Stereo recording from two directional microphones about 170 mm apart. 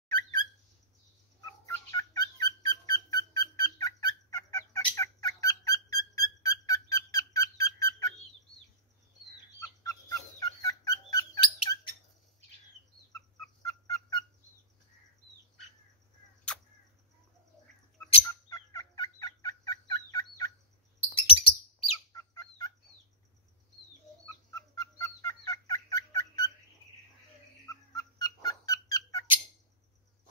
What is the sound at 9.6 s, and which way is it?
Fowl, 20° left (ahead or behind).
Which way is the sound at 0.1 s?
25° left (ahead or behind).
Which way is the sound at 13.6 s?
20° left (ahead or behind).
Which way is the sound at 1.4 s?
15° left (ahead or behind).